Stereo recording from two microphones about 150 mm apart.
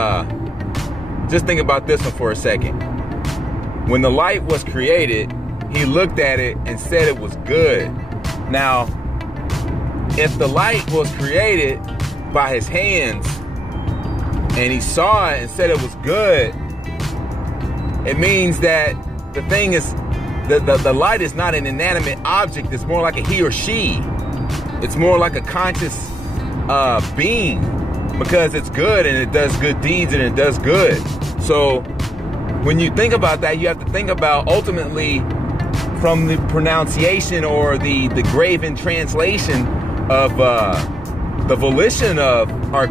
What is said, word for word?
Uh, just think about this one for a second. When the light was created, he looked at it and said it was good. Now, if the light was created by his hands and he saw it and said it was good, it means that the thing is, the, the, the light is not an inanimate object. It's more like a he or she. It's more like a conscious uh, being, because it's good and it does good deeds and it does good. So when you think about that, you have to think about ultimately from the pronunciation or the, the graven translation of uh, the volition of our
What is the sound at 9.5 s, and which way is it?
Speech, centre (ahead or behind).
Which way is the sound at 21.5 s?
10° left (ahead or behind).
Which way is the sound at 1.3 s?
10° left (ahead or behind).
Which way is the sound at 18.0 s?
5° left (ahead or behind).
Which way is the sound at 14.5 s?
10° left (ahead or behind).